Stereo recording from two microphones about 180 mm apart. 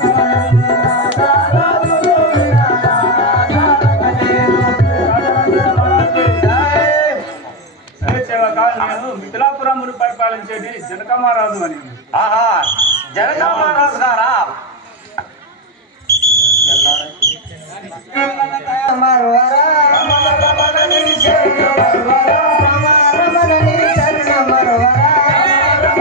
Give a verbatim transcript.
మిథిలాపురమును పరిపాలించేది జనక మహారాజు అని. ఆహా, జనక మహారాజు గారా?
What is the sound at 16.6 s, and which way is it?
Speech, 15° left (ahead or behind).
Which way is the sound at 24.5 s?
40° left (ahead or behind).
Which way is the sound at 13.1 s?
35° left (ahead or behind).